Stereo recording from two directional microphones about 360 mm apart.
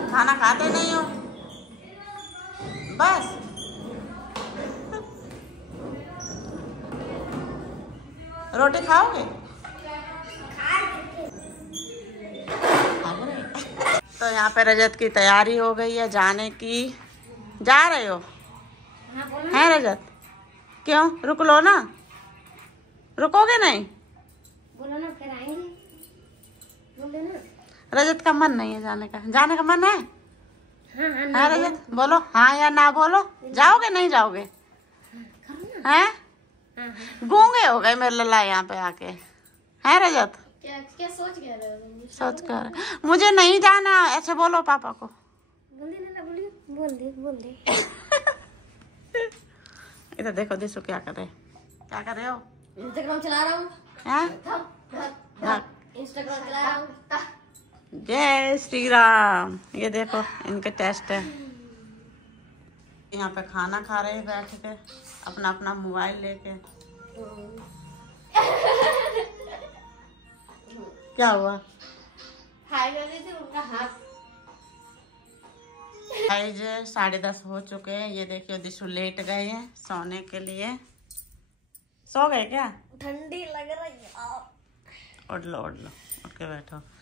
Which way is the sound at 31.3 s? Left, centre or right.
Centre.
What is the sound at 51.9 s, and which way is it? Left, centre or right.
A woman's voice, centre.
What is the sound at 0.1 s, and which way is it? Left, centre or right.
A woman's voice, centre.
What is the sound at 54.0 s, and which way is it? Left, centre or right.
A woman's voice, centre.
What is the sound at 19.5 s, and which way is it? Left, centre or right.
A woman's voice, centre.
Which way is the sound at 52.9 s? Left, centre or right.
Centre.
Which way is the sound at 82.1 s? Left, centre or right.
Centre.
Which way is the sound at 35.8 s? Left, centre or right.
Centre.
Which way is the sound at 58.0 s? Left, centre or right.
Centre.